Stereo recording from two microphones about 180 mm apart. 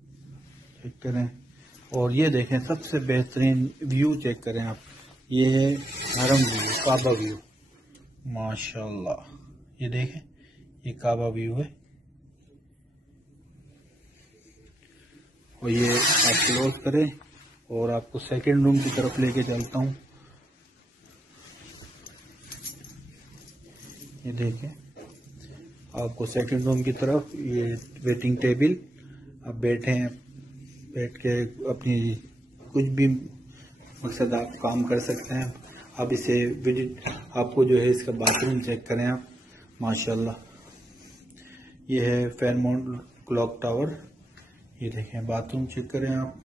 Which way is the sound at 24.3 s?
15° right (ahead or behind).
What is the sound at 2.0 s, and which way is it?
A man's voice, 10° right (ahead or behind).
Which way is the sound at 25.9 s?
15° right (ahead or behind).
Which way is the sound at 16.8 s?
15° right (ahead or behind).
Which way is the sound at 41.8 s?
10° right (ahead or behind).